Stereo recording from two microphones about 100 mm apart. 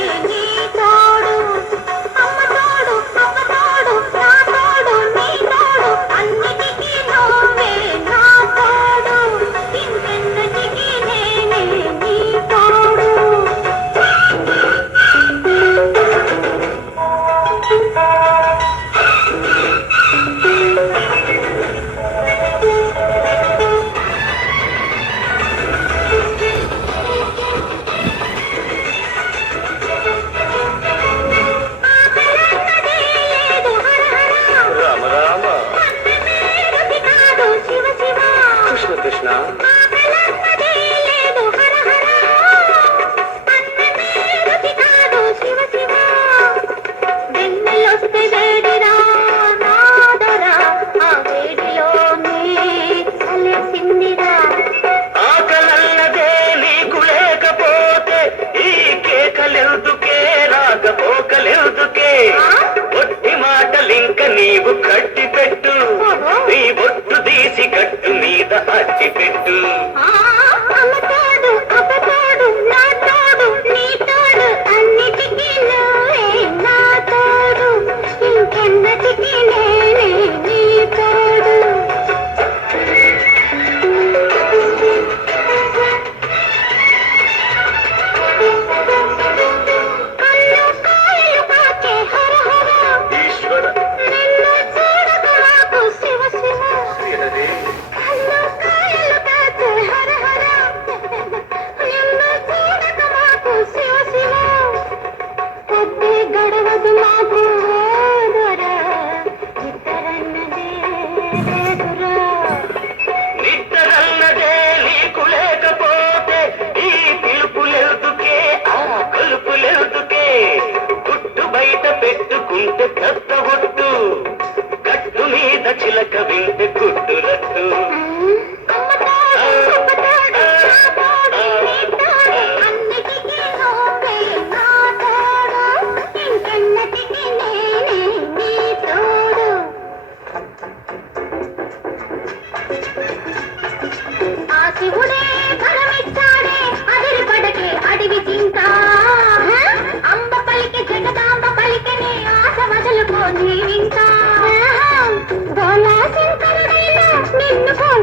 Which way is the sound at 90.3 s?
60° right (ahead or behind).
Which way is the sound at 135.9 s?
25° right (ahead or behind).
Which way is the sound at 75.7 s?
55° right (ahead or behind).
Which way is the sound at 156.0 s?
50° left (ahead or behind).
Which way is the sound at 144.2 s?
35° right (ahead or behind).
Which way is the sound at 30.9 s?
90° right.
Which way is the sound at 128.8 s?
70° right (ahead or behind).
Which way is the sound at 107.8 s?
45° right (ahead or behind).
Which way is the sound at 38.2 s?
85° right.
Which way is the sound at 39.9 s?
75° right (ahead or behind).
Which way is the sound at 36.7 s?
90° right.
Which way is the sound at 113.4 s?
60° right (ahead or behind).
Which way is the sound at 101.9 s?
40° right (ahead or behind).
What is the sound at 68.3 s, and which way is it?
Music, 20° left (ahead or behind).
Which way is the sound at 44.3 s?
85° right.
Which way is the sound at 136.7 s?
35° right (ahead or behind).